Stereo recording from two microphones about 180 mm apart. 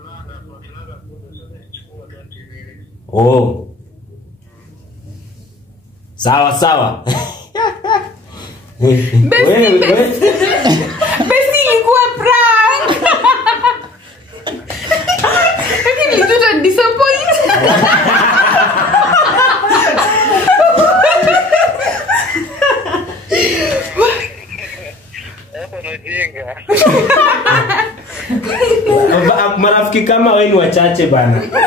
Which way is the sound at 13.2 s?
5° right (ahead or behind).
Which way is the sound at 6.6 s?
25° left (ahead or behind).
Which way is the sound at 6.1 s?
25° left (ahead or behind).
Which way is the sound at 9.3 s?
10° right (ahead or behind).